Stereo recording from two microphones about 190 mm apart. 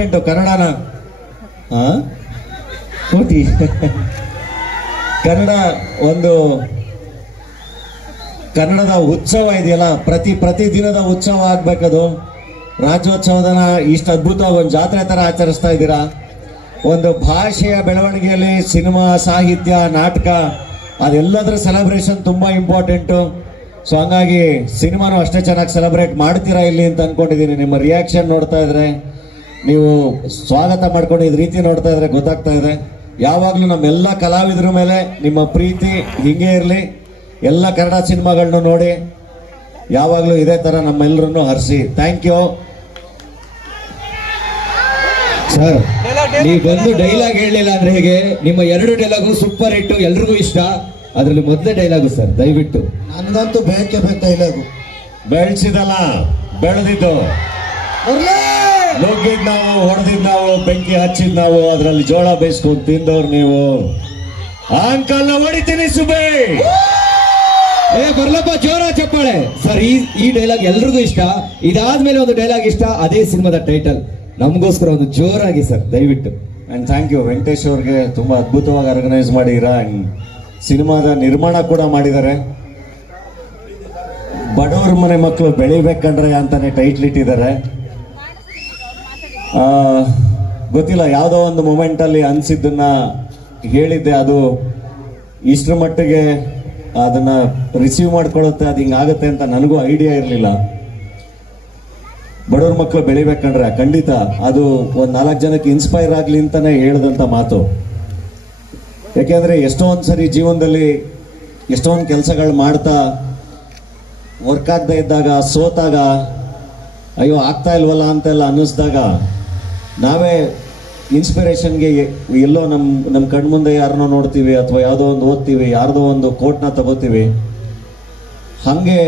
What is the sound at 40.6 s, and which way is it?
A man's voice, 50° left (ahead or behind).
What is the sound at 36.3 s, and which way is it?
A man's voice, 65° right (ahead or behind).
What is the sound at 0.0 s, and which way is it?
A man's voice, 65° right (ahead or behind).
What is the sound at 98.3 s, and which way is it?
A man's voice, 60° right (ahead or behind).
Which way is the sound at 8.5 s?
65° right (ahead or behind).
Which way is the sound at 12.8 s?
70° right (ahead or behind).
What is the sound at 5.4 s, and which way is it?
A man's voice, 65° right (ahead or behind).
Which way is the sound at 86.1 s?
60° right (ahead or behind).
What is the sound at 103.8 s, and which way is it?
A man's voice, 60° right (ahead or behind).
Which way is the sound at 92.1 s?
65° right (ahead or behind).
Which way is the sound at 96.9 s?
25° left (ahead or behind).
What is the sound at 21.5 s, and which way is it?
A man's voice, 65° right (ahead or behind).